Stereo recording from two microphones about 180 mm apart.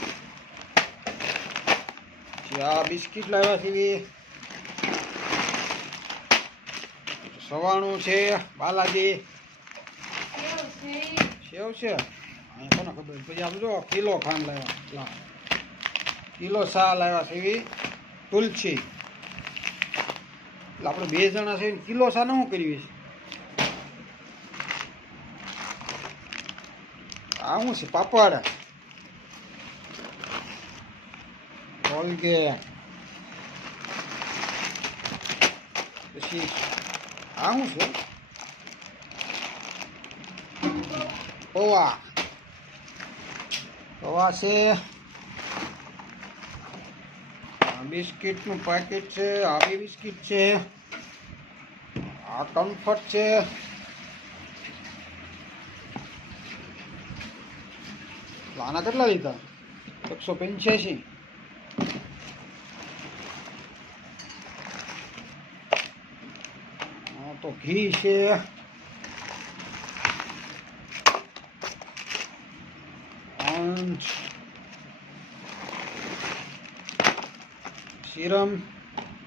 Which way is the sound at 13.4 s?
10° right (ahead or behind).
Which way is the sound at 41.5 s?
20° right (ahead or behind).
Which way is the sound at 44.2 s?
25° right (ahead or behind).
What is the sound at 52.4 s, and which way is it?
Speech, 15° right (ahead or behind).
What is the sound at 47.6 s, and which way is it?
Speech, 10° right (ahead or behind).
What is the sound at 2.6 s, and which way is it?
Speech, 10° right (ahead or behind).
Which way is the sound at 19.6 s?
30° right (ahead or behind).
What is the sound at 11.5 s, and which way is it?
Speech, 10° right (ahead or behind).